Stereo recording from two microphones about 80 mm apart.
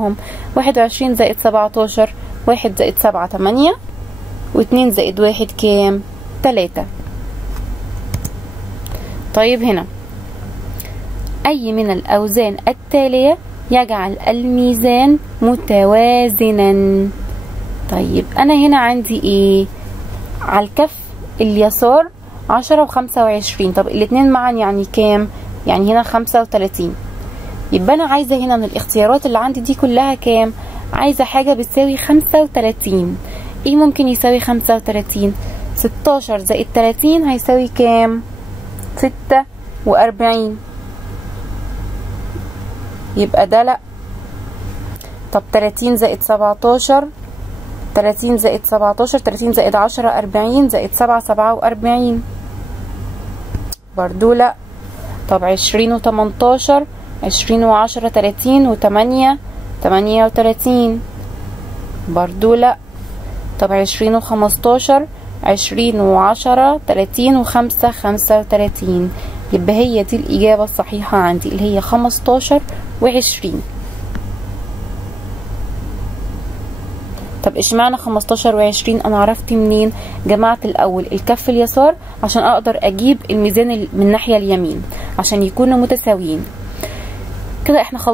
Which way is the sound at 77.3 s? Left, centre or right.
Right.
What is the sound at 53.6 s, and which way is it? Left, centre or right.
Speech, right.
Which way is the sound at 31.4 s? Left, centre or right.
Right.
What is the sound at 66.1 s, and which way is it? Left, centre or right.
A woman's voice, centre.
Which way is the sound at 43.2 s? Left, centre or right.
Right.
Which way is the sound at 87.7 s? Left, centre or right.
Right.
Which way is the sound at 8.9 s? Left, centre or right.
Centre.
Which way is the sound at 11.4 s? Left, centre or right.
Centre.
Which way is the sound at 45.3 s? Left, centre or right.
Right.